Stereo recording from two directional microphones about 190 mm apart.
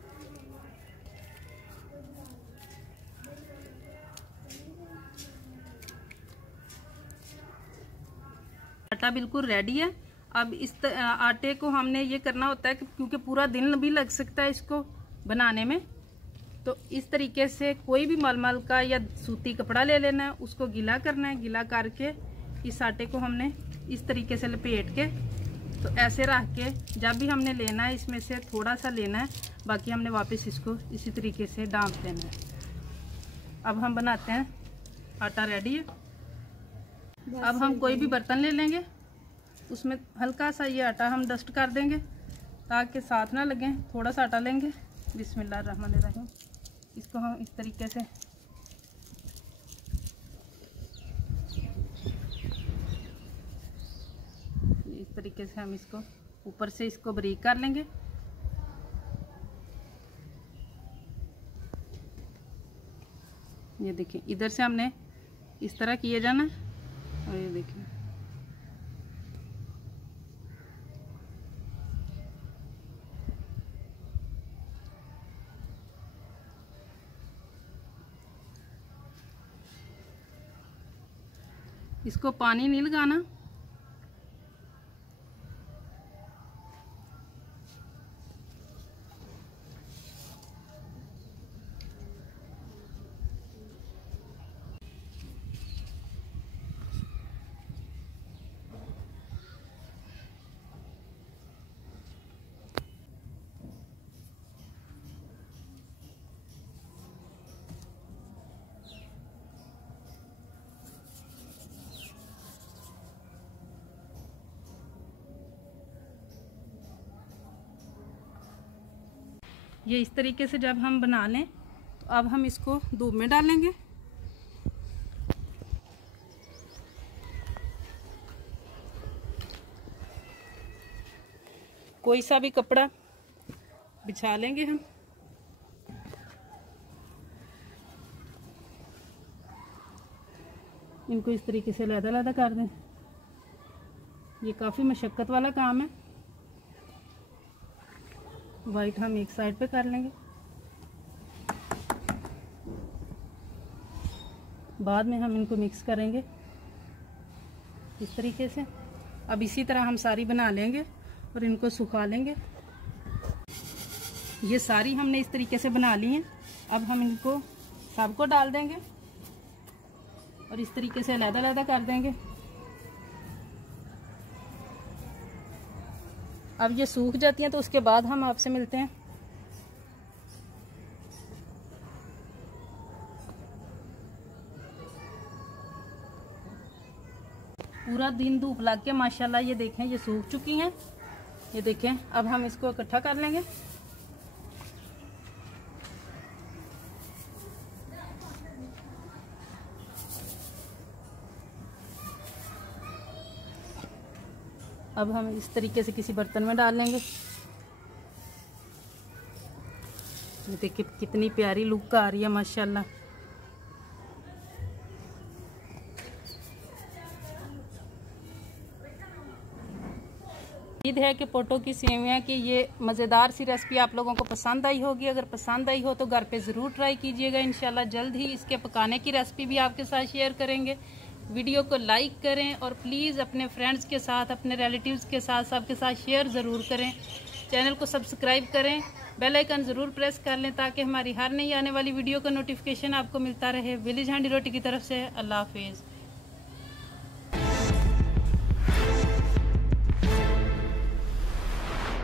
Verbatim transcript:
आटा बिल्कुल रेडी है। अब इस आटे को हमने ये करना होता है क्योंकि पूरा दिन भी लग सकता है इसको बनाने में, तो इस तरीके से कोई भी मलमल का या सूती कपड़ा ले लेना है, उसको गीला करना है। गीला करके इस आटे को हमने इस तरीके से लपेट के तो ऐसे रख के जब भी हमने लेना है इसमें से थोड़ा सा लेना है, बाकी हमने वापस इसको इसी तरीके से डांप देना है। अब हम बनाते हैं, आटा रेडी है। अब हम कोई भी बर्तन ले लेंगे, उसमें हल्का सा ये आटा हम डस्ट कर देंगे ताकि साथ ना लगे। थोड़ा सा आटा लेंगे, बिस्मिल्लाहिर्रहमानिर्रहीम, इसको हम इस तरीके से इस तरीके से हम इसको ऊपर से इसको बारीक कर लेंगे। ये देखिए, इधर से हमने इस तरह किए जाना है और ये देखिए इसको पानी नहीं लगाना। ये इस तरीके से जब हम बना लें तो अब हम इसको धूप में डालेंगे। कोई सा भी कपड़ा बिछा लेंगे हम। इनको इस तरीके से लहदा-लहदा कर दें। ये काफ़ी मशक्क़त वाला काम है। वाइट हम एक साइड पे कर लेंगे, बाद में हम इनको मिक्स करेंगे इस तरीके से। अब इसी तरह हम सारी बना लेंगे और इनको सुखा लेंगे। ये सारी हमने इस तरीके से बना ली हैं। अब हम इनको सबको डाल देंगे और इस तरीके से अलग-अलग कर देंगे। अब ये सूख जाती हैं तो उसके बाद हम आपसे मिलते हैं। पूरा दिन धूप लग के माशाल्लाह ये देखें ये सूख चुकी हैं। ये देखें, अब हम इसको इकट्ठा कर लेंगे। अब हम इस तरीके से किसी बर्तन में डाल लेंगे। देखिए कितनी प्यारी लुक आ रही है माशाल्लाह। उम्मीद है कि पोटो की सेवियां की ये मज़ेदार सी रेसिपी आप लोगों को पसंद आई होगी। अगर पसंद आई हो तो घर पे ज़रूर ट्राई कीजिएगा। इंशाल्लाह जल्द ही इसके पकाने की रेसिपी भी आपके साथ शेयर करेंगे। वीडियो को लाइक करें और प्लीज़ अपने फ्रेंड्स के साथ, अपने रिलेटिव्स के साथ, सबके साथ शेयर ज़रूर करें। चैनल को सब्सक्राइब करें, बेल आइकन ज़रूर प्रेस कर लें ताकि हमारी हर नई आने वाली वीडियो का नोटिफिकेशन आपको मिलता रहे। विलेज हांडी रोटी की तरफ से अल्लाह हाफिज़।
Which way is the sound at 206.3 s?
20° right (ahead or behind).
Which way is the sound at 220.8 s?
20° left (ahead or behind).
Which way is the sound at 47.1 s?
5° left (ahead or behind).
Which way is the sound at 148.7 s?
50° right (ahead or behind).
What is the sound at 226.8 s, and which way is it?
Speech, 55° left (ahead or behind).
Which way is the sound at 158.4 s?
45° right (ahead or behind).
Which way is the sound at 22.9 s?
Centre (ahead or behind).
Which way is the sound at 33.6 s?
10° left (ahead or behind).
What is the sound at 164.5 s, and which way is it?
A woman's voice, 45° right (ahead or behind).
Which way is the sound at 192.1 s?
20° right (ahead or behind).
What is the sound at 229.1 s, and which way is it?
A woman's voice, centre (ahead or behind).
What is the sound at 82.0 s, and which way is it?
Speech, centre (ahead or behind).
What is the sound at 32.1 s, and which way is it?
Speech, 50° right (ahead or behind).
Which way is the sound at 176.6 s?
20° right (ahead or behind).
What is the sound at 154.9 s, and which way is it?
Speech, 30° right (ahead or behind).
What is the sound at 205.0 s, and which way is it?
A woman's voice, 20° right (ahead or behind).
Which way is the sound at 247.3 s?
Centre (ahead or behind).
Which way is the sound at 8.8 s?
5° left (ahead or behind).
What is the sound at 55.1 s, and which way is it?
A woman's voice, 5° left (ahead or behind).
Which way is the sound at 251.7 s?
Centre (ahead or behind).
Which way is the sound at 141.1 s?
30° right (ahead or behind).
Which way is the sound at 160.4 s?
60° right (ahead or behind).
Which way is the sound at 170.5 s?
35° right (ahead or behind).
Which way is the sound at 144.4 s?
30° right (ahead or behind).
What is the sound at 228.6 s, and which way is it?
A woman's voice, 5° left (ahead or behind).